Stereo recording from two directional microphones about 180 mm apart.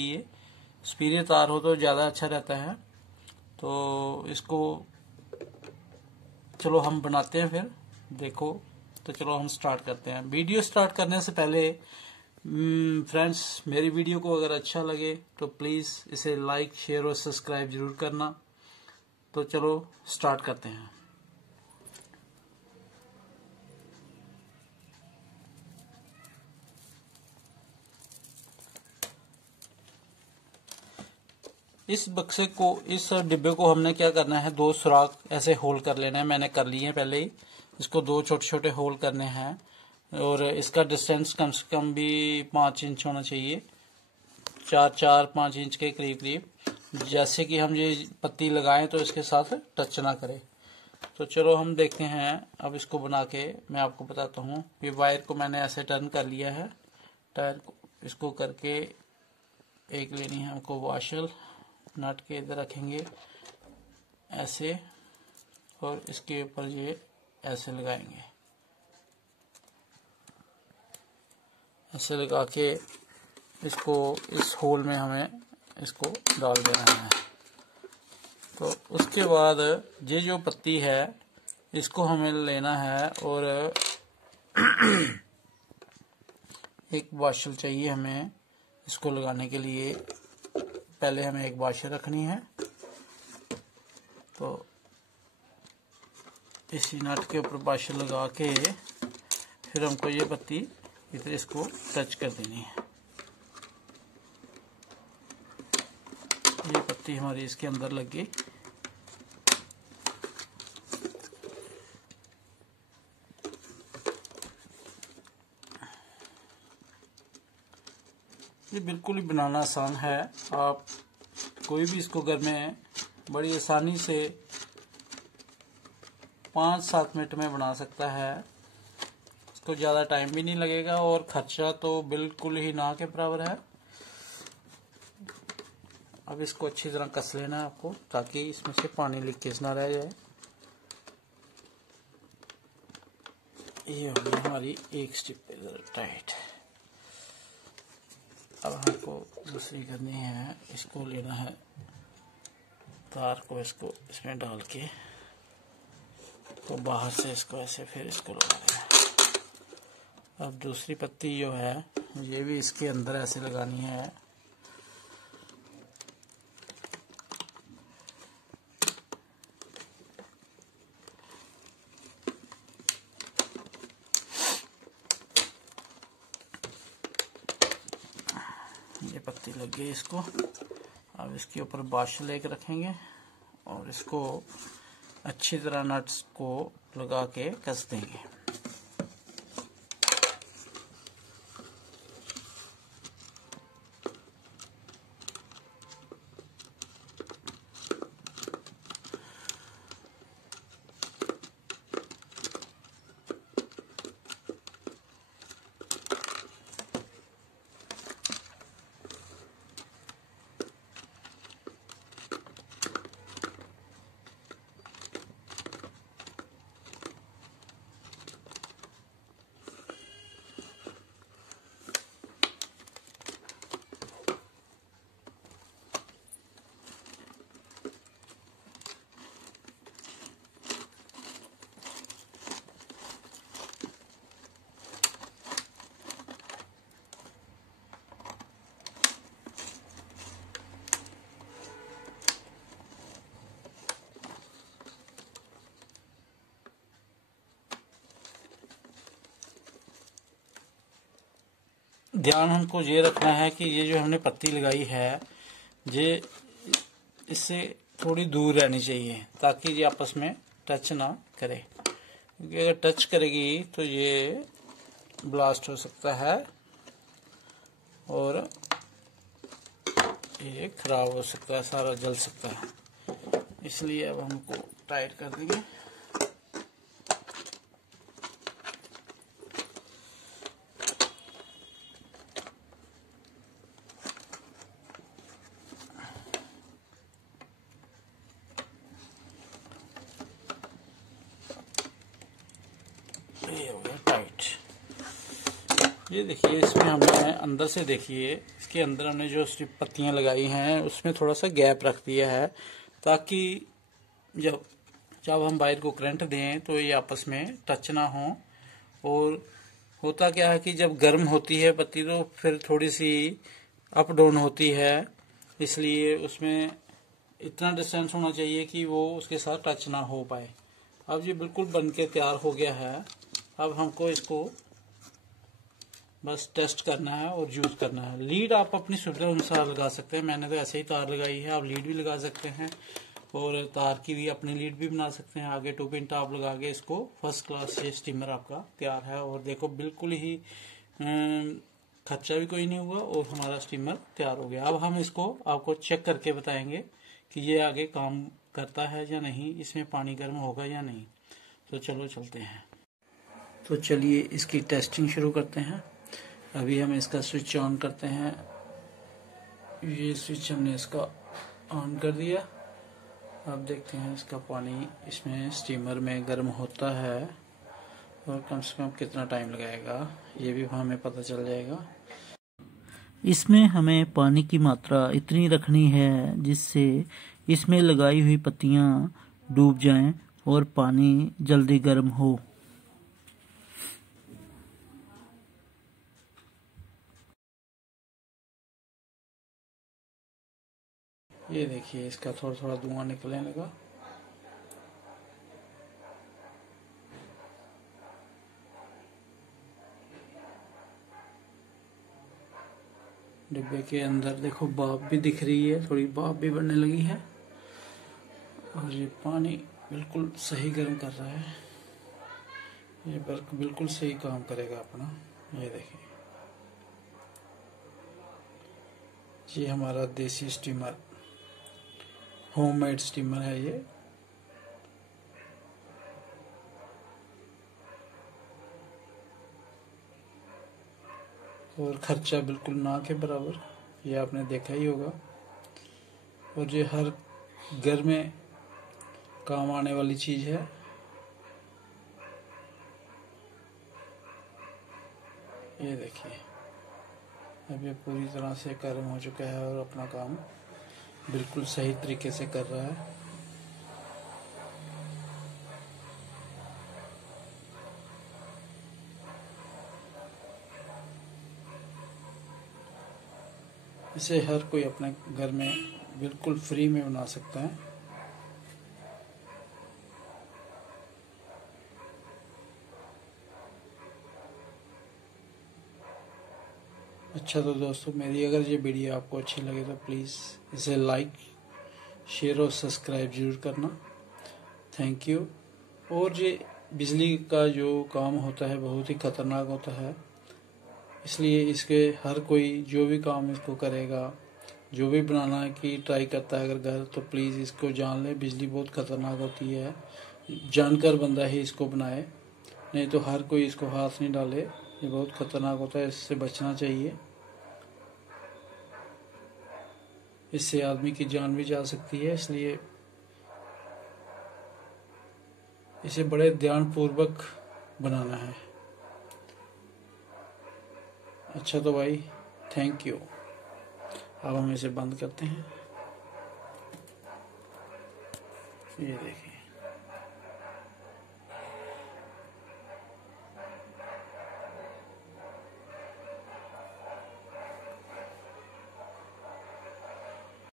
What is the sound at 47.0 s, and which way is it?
Speech, 30° left (ahead or behind).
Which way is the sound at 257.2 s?
40° left (ahead or behind).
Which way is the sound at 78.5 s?
20° left (ahead or behind).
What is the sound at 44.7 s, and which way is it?
A man's voice, 30° left (ahead or behind).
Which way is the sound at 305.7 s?
35° left (ahead or behind).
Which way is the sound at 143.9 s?
20° left (ahead or behind).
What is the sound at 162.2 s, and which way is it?
Speech, 20° left (ahead or behind).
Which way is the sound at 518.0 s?
Centre (ahead or behind).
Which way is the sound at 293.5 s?
30° left (ahead or behind).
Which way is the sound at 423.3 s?
Centre (ahead or behind).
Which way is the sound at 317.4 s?
30° left (ahead or behind).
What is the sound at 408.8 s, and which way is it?
Speech, centre (ahead or behind).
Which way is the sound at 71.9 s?
30° left (ahead or behind).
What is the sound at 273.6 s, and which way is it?
Speech, 45° left (ahead or behind).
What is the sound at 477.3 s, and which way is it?
A man's voice, centre (ahead or behind).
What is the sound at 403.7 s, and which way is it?
Speech, centre (ahead or behind).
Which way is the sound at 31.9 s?
30° left (ahead or behind).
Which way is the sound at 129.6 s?
30° left (ahead or behind).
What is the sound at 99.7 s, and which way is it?
Speech, 5° left (ahead or behind).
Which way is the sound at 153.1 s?
45° left (ahead or behind).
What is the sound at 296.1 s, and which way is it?
Speech, 30° left (ahead or behind).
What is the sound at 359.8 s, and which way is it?
Speech, centre (ahead or behind).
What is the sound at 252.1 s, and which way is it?
Speech, 40° left (ahead or behind).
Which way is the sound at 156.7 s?
40° left (ahead or behind).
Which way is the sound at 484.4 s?
Centre (ahead or behind).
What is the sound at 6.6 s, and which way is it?
Speech, 25° left (ahead or behind).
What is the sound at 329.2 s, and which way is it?
Speech, 45° left (ahead or behind).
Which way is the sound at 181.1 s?
10° left (ahead or behind).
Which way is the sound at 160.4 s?
40° left (ahead or behind).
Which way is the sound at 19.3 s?
20° left (ahead or behind).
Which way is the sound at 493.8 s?
Centre (ahead or behind).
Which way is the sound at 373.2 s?
5° right (ahead or behind).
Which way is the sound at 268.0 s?
30° left (ahead or behind).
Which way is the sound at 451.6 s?
Centre (ahead or behind).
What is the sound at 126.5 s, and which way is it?
Speech, 25° left (ahead or behind).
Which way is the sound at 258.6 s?
35° left (ahead or behind).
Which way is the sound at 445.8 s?
Centre (ahead or behind).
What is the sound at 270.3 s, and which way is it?
Speech, 35° left (ahead or behind).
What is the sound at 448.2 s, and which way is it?
Speech, centre (ahead or behind).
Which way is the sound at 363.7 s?
5° left (ahead or behind).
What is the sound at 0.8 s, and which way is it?
Speech, 30° left (ahead or behind).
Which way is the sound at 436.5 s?
Centre (ahead or behind).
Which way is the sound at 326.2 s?
40° left (ahead or behind).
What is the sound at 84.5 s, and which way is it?
Throat clearing, 15° left (ahead or behind).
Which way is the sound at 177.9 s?
15° left (ahead or behind).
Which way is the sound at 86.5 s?
25° left (ahead or behind).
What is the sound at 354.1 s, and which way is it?
Speech, 5° left (ahead or behind).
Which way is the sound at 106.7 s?
10° left (ahead or behind).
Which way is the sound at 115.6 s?
10° left (ahead or behind).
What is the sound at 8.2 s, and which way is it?
Speech, 35° left (ahead or behind).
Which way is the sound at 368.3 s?
5° left (ahead or behind).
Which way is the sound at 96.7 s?
10° left (ahead or behind).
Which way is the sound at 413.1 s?
Centre (ahead or behind).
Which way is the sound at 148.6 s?
15° left (ahead or behind).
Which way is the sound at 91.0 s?
20° left (ahead or behind).